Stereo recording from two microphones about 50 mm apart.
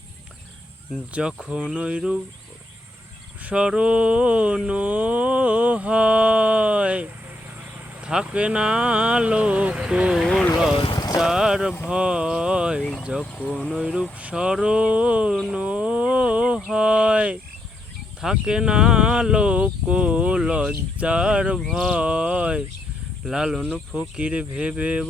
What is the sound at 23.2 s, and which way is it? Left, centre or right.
Speech, centre.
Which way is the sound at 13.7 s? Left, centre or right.
Centre.